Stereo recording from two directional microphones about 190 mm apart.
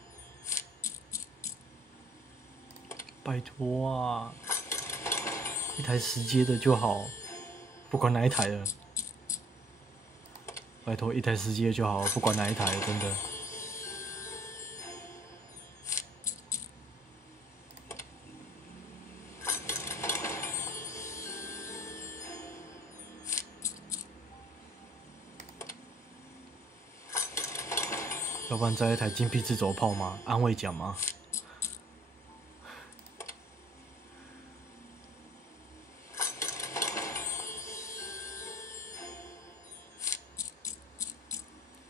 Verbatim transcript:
拜托啊，一台十阶的就好，不管哪一台了。拜托，一台十阶就好，不管哪一台，真的。要不然再一台精辟自走炮吗？安慰奖吗？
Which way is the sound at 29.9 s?
15° left (ahead or behind).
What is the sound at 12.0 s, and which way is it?
Music, 15° left (ahead or behind).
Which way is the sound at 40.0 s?
15° left (ahead or behind).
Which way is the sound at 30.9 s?
15° left (ahead or behind).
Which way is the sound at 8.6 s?
15° left (ahead or behind).